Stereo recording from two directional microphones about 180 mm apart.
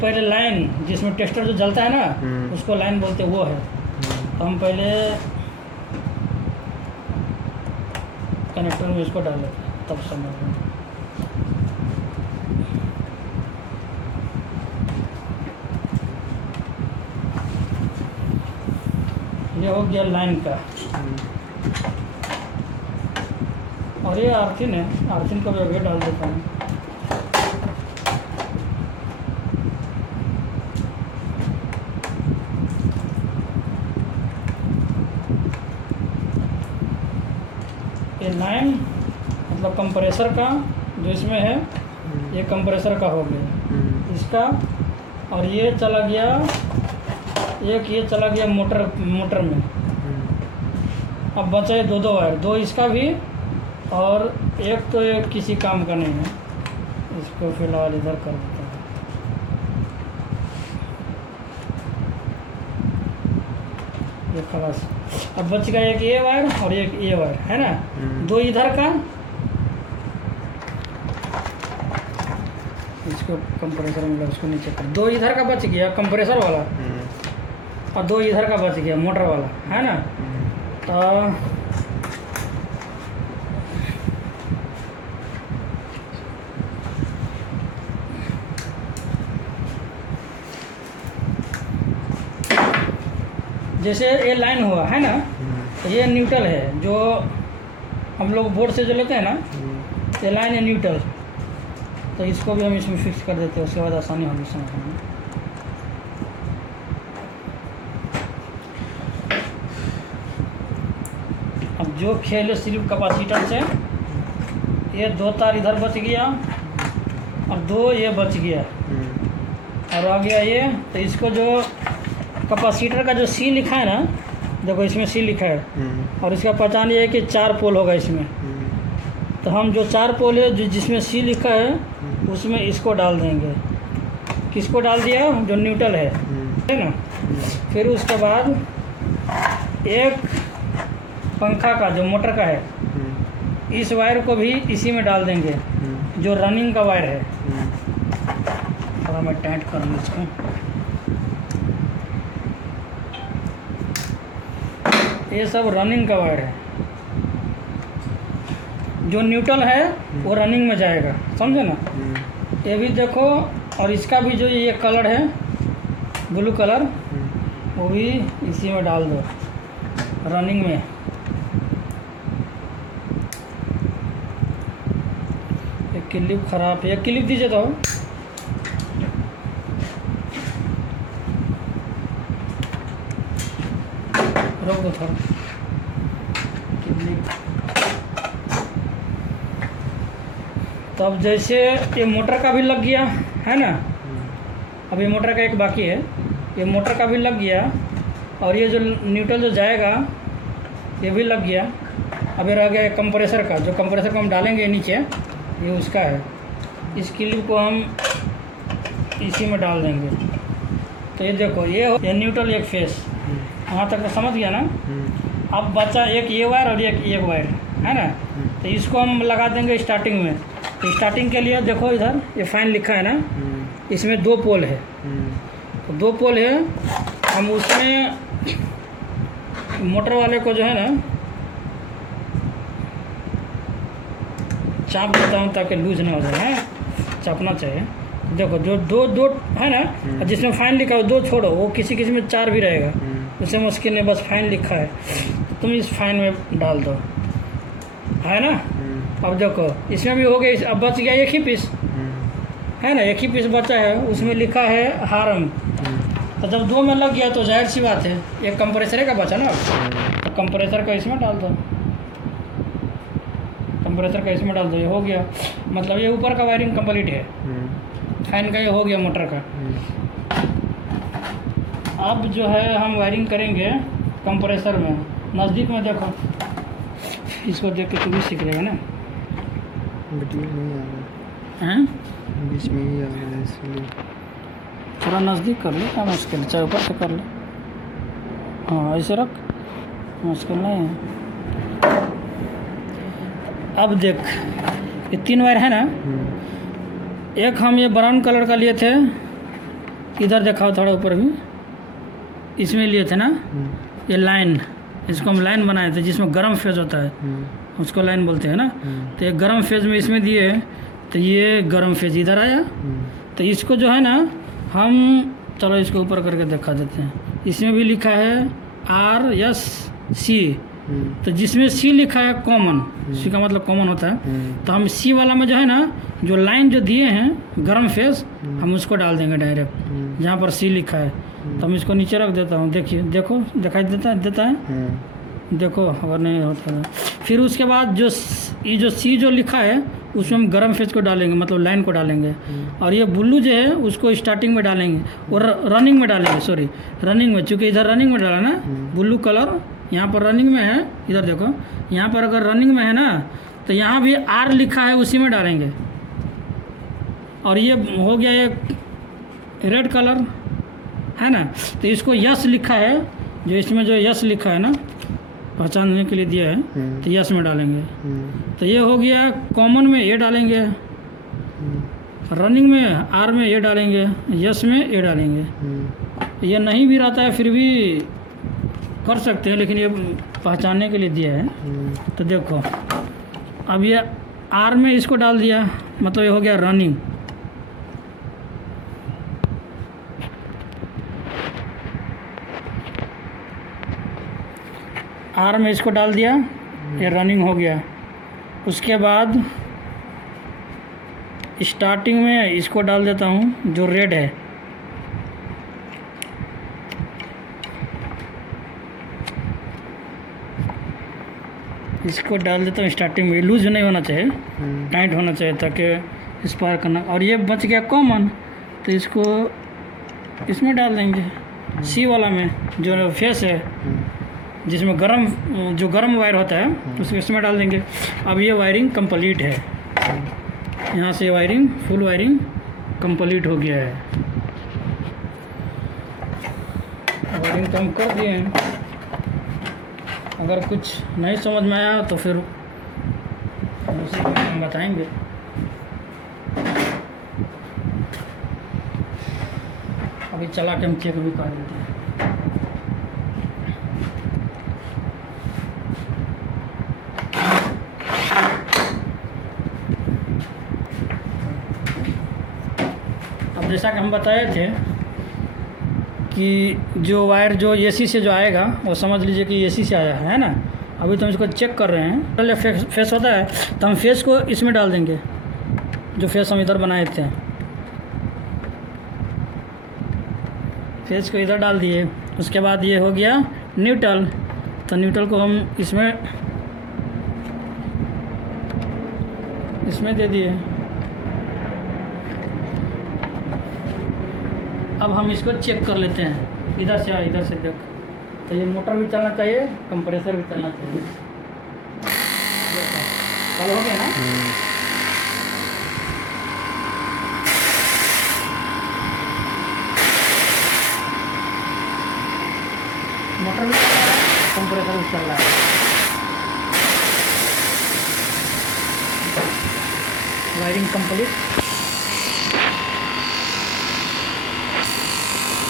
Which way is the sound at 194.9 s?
65° right (ahead or behind).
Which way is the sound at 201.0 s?
60° right (ahead or behind).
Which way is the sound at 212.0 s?
40° right (ahead or behind).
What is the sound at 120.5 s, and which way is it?
A man's voice, 55° right (ahead or behind).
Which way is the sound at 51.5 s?
40° right (ahead or behind).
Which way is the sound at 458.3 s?
30° right (ahead or behind).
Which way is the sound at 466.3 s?
90° right.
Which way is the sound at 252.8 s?
65° right (ahead or behind).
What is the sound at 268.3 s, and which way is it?
Speech, 70° right (ahead or behind).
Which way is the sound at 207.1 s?
50° right (ahead or behind).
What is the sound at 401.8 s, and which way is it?
Speech, 90° right.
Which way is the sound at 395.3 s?
90° right.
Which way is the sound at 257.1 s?
40° right (ahead or behind).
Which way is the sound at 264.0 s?
60° right (ahead or behind).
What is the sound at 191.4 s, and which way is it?
A man's voice, 50° right (ahead or behind).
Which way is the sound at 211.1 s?
65° right (ahead or behind).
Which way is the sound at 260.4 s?
55° right (ahead or behind).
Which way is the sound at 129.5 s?
45° right (ahead or behind).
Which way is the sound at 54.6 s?
40° right (ahead or behind).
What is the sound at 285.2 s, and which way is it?
Speech, 15° right (ahead or behind).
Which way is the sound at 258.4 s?
75° right (ahead or behind).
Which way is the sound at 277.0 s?
65° right (ahead or behind).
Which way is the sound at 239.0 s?
50° right (ahead or behind).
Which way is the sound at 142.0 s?
55° right (ahead or behind).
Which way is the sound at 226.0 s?
65° right (ahead or behind).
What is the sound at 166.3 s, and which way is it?
Speech, 55° right (ahead or behind).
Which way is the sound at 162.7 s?
60° right (ahead or behind).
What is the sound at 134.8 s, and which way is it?
A man's voice, 50° right (ahead or behind).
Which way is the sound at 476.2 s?
90° right.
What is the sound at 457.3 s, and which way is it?
Sewing machine, 30° right (ahead or behind).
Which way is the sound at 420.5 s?
90° right.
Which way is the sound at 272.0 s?
50° right (ahead or behind).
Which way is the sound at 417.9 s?
55° right (ahead or behind).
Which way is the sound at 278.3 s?
60° right (ahead or behind).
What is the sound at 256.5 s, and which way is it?
Speech, 60° right (ahead or behind).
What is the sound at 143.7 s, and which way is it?
Speech, 55° right (ahead or behind).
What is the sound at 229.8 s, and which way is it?
Speech, 50° right (ahead or behind).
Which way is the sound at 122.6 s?
45° right (ahead or behind).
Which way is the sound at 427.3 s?
90° right.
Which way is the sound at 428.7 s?
90° right.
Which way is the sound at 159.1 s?
60° right (ahead or behind).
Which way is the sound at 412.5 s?
90° right.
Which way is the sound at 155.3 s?
55° right (ahead or behind).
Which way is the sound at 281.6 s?
90° right.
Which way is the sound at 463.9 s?
90° right.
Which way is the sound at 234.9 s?
50° right (ahead or behind).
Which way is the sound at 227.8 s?
65° right (ahead or behind).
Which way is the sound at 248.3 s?
60° right (ahead or behind).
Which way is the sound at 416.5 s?
50° right (ahead or behind).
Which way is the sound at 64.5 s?
50° right (ahead or behind).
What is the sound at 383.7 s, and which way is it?
Speech, 90° right.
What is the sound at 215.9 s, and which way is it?
Speech, 45° right (ahead or behind).